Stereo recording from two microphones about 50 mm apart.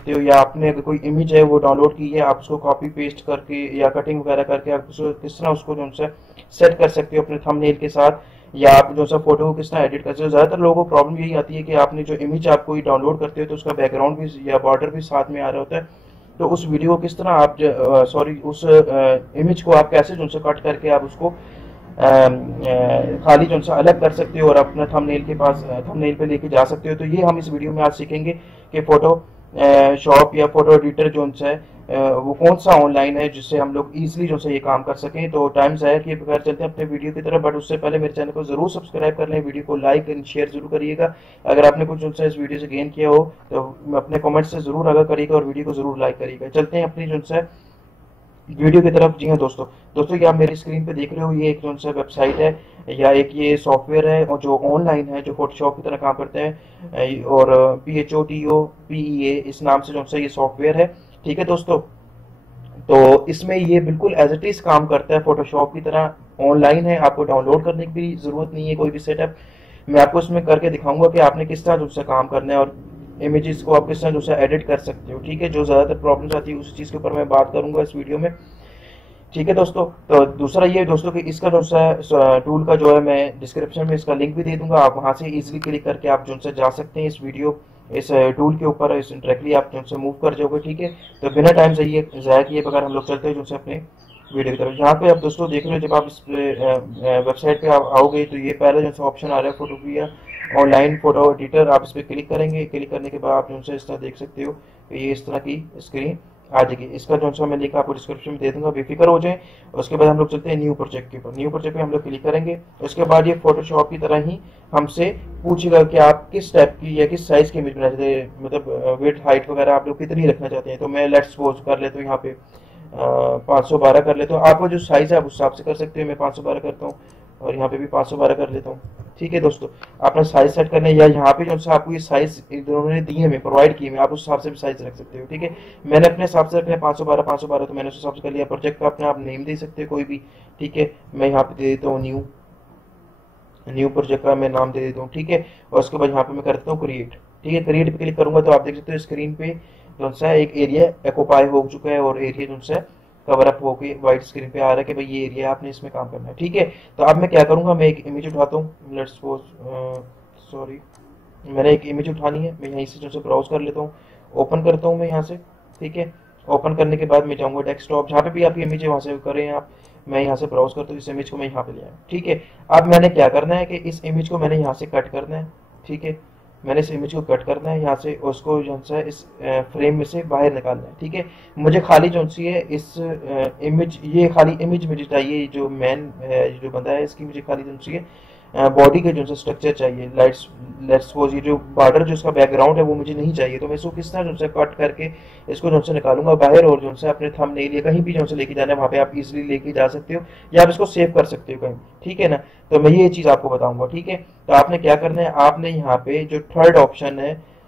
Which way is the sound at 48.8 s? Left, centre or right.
Centre.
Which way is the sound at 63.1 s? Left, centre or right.
Centre.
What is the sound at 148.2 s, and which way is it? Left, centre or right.
Speech, centre.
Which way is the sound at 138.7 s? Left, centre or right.
Centre.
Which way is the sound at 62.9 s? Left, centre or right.
Centre.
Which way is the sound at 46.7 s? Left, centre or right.
Centre.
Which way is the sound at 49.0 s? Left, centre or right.
Centre.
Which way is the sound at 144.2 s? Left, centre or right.
Centre.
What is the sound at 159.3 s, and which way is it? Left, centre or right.
Speech, centre.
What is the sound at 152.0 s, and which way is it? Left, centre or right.
Speech, centre.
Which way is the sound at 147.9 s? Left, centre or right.
Centre.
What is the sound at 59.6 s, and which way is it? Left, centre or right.
Speech, centre.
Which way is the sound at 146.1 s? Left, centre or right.
Centre.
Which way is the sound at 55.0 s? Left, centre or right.
Centre.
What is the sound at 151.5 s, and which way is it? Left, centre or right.
Speech, centre.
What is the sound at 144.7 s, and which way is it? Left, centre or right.
Speech, centre.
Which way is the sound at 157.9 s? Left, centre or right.
Centre.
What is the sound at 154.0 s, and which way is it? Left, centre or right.
A man's voice, centre.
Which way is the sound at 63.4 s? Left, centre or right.
Centre.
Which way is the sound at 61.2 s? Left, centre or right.
Centre.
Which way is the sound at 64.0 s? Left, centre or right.
Centre.